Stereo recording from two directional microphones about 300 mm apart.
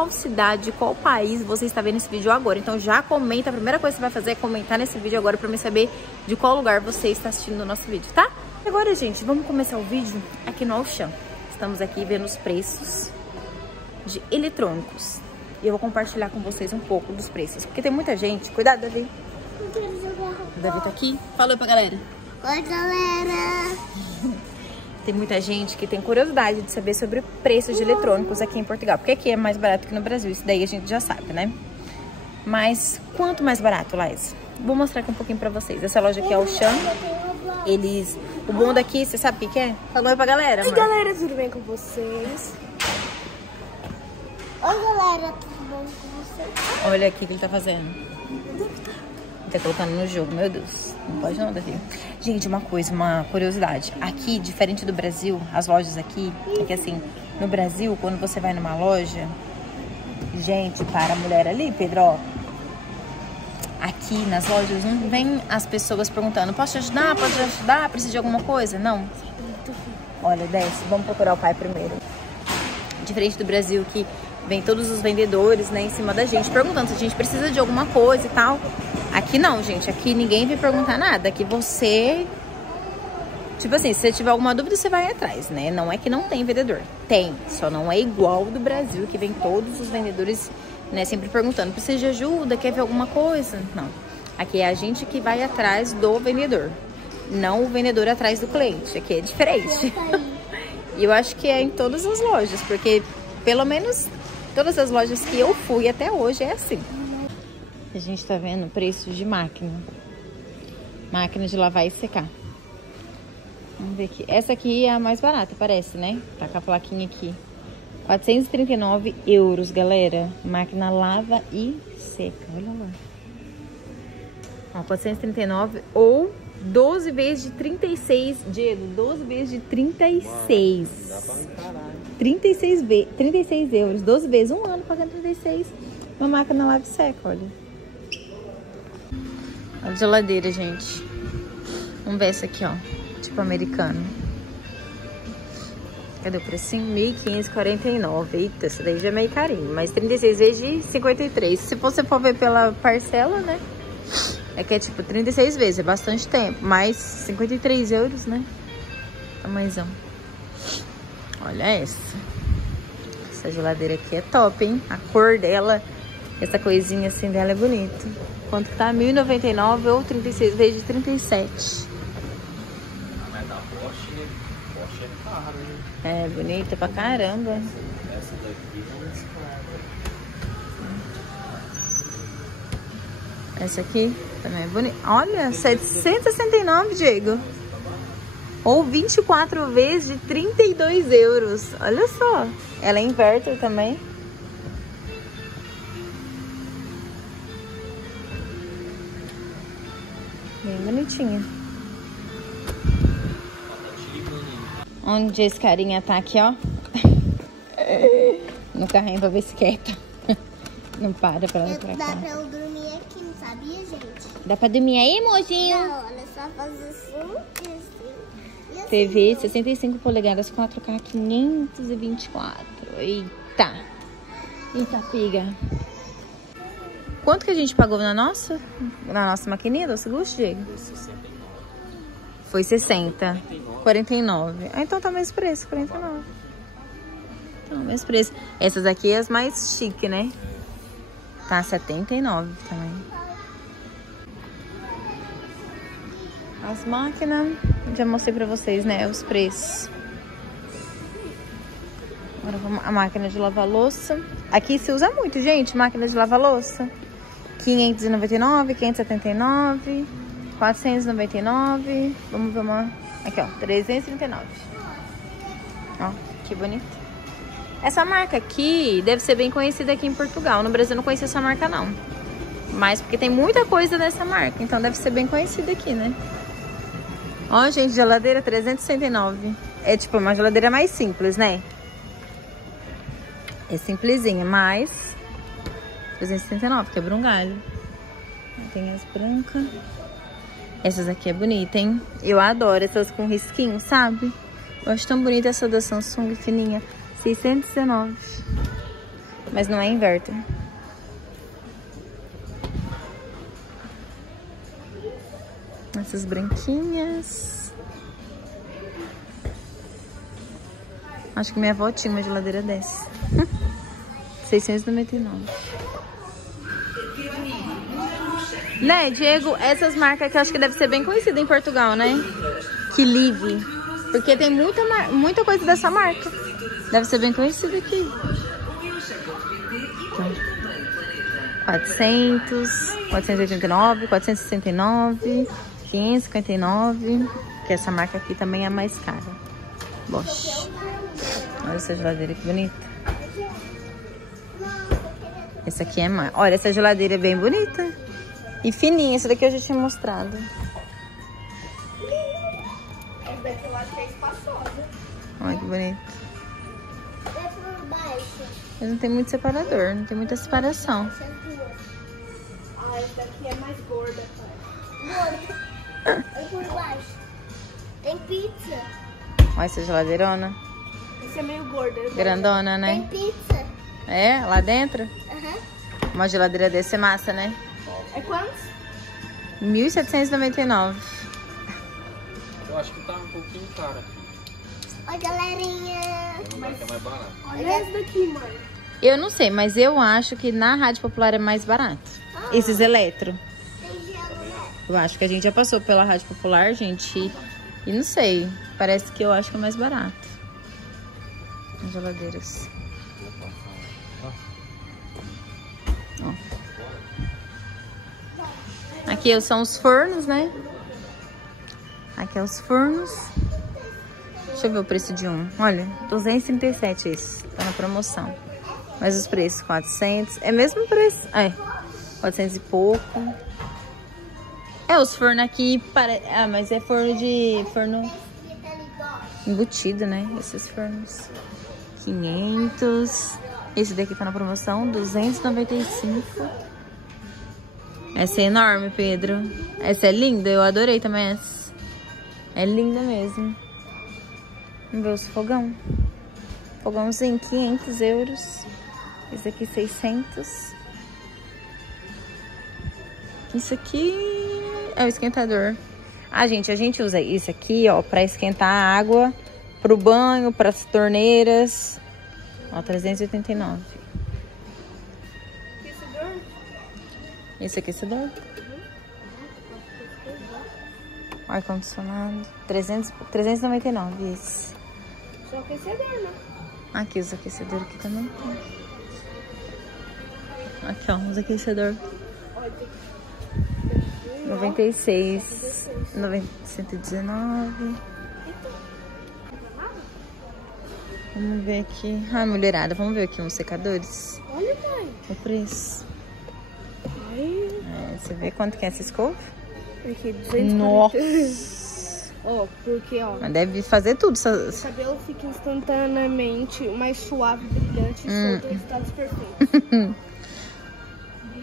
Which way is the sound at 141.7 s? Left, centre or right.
Centre.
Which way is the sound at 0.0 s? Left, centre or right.
Centre.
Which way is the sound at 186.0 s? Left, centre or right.
Centre.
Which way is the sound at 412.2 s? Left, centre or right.
Centre.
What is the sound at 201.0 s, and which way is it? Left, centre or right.
A woman's voice, centre.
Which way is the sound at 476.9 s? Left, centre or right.
Centre.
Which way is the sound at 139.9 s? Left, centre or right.
Centre.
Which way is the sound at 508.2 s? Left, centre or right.
Centre.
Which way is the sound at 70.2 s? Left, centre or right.
Centre.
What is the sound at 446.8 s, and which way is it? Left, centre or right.
A woman's voice, centre.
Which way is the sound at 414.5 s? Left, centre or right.
Centre.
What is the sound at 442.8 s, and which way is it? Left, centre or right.
A woman's voice, centre.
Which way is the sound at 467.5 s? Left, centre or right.
Centre.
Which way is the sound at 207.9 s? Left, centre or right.
Left.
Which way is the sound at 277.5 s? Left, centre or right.
Centre.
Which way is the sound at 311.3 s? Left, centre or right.
Centre.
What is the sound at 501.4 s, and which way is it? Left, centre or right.
Snake, centre.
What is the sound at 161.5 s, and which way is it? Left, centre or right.
A woman's voice, centre.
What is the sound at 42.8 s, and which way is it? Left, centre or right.
Thump, centre.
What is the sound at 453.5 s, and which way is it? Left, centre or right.
A woman's voice, centre.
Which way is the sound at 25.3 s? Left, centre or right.
Centre.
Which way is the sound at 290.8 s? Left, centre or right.
Centre.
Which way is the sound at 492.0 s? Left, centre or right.
Centre.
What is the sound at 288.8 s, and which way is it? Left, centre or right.
Speech, right.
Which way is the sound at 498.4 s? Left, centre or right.
Centre.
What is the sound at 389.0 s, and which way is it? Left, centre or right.
A woman's voice, centre.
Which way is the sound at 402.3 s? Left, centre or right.
Centre.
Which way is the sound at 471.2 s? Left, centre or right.
Centre.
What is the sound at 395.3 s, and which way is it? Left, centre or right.
A woman's voice, right.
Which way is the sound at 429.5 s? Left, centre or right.
Centre.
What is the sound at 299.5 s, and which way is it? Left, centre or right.
A woman's voice, centre.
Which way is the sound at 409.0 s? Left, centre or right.
Centre.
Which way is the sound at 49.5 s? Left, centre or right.
Centre.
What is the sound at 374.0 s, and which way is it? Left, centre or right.
A woman's voice, centre.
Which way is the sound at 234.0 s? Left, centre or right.
Centre.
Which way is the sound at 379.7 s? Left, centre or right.
Centre.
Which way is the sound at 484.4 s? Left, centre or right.
Centre.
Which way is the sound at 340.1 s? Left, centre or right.
Centre.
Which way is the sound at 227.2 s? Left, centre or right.
Centre.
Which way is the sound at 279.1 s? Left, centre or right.
Centre.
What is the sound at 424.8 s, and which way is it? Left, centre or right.
A woman's voice, centre.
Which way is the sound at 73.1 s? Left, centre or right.
Centre.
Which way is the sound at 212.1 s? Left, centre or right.
Centre.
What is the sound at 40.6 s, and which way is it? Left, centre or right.
A woman's voice, centre.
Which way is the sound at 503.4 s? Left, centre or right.
Centre.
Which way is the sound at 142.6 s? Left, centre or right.
Centre.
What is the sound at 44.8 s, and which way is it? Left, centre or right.
A child's voice, centre.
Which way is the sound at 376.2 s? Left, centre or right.
Centre.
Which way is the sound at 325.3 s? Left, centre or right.
Centre.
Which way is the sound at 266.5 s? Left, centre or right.
Centre.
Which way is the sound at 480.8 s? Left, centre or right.
Centre.